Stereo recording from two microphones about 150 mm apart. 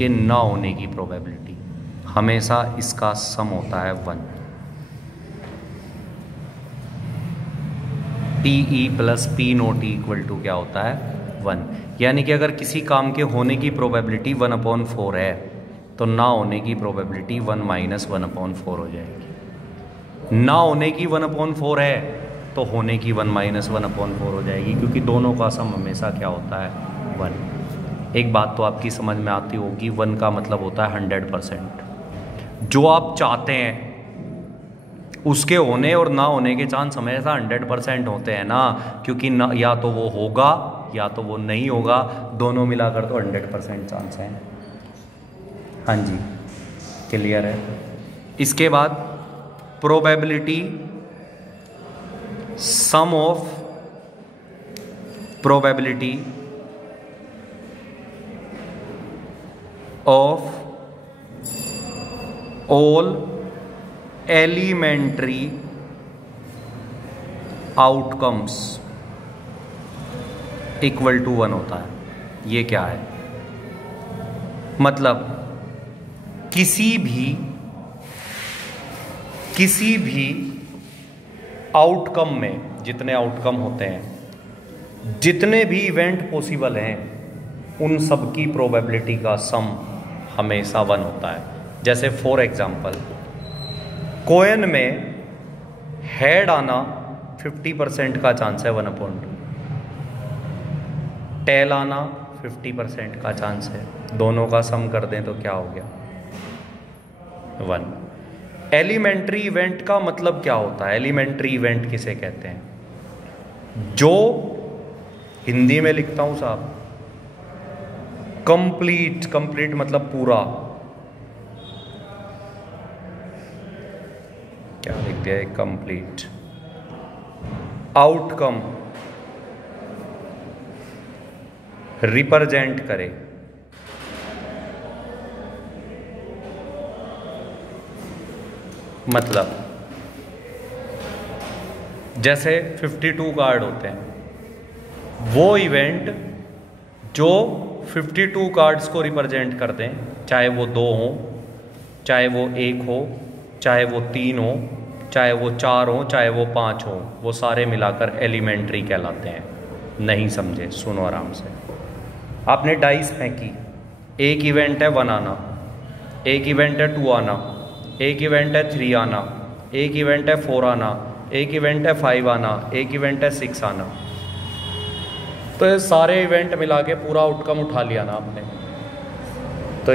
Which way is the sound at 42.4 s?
10° left (ahead or behind).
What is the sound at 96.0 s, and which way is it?
A man's voice, 5° left (ahead or behind).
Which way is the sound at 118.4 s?
5° left (ahead or behind).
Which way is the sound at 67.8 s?
5° left (ahead or behind).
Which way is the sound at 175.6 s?
Centre (ahead or behind).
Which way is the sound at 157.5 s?
Centre (ahead or behind).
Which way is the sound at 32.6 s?
Centre (ahead or behind).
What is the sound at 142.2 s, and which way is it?
A man's voice, centre (ahead or behind).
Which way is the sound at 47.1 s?
15° left (ahead or behind).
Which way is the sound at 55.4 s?
5° left (ahead or behind).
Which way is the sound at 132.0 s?
5° left (ahead or behind).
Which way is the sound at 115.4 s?
5° left (ahead or behind).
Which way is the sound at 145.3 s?
Centre (ahead or behind).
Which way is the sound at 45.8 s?
15° left (ahead or behind).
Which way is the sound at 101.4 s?
5° left (ahead or behind).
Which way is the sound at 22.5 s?
10° right (ahead or behind).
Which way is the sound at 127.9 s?
5° left (ahead or behind).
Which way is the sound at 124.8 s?
5° left (ahead or behind).